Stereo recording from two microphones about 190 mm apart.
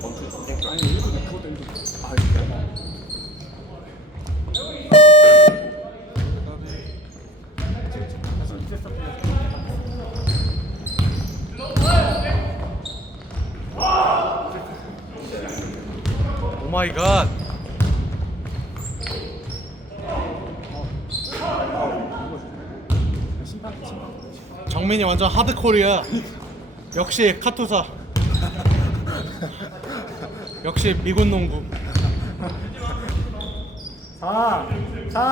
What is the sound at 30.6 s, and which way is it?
Speech, 40° right (ahead or behind).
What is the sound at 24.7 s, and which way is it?
Speech, 35° right (ahead or behind).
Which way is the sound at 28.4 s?
15° left (ahead or behind).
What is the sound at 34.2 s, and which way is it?
Speech, 15° left (ahead or behind).